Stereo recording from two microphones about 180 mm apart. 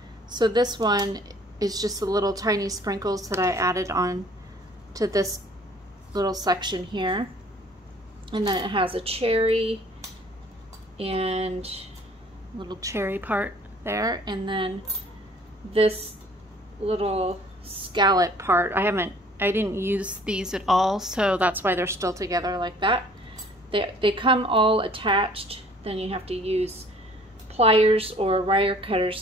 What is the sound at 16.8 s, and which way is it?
A woman's voice, 35° right (ahead or behind).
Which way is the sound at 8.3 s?
25° right (ahead or behind).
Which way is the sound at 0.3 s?
25° right (ahead or behind).